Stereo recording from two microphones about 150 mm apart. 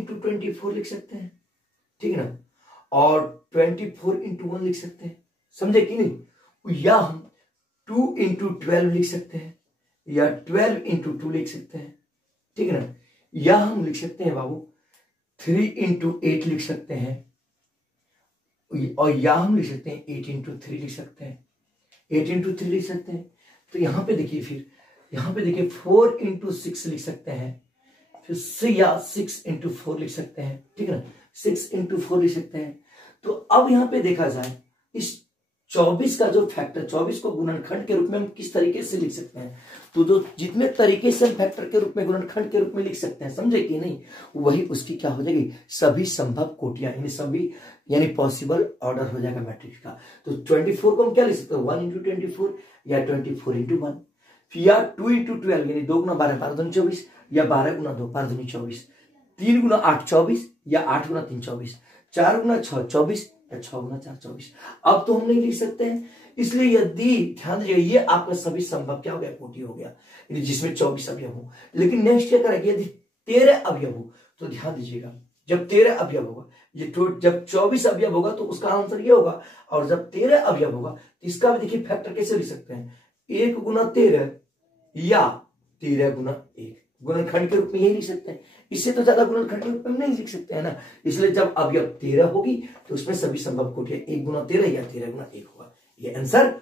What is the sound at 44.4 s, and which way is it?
Speech, 35° left (ahead or behind).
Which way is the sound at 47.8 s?
25° left (ahead or behind).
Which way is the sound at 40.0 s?
35° left (ahead or behind).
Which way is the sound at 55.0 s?
20° left (ahead or behind).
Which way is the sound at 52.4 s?
30° left (ahead or behind).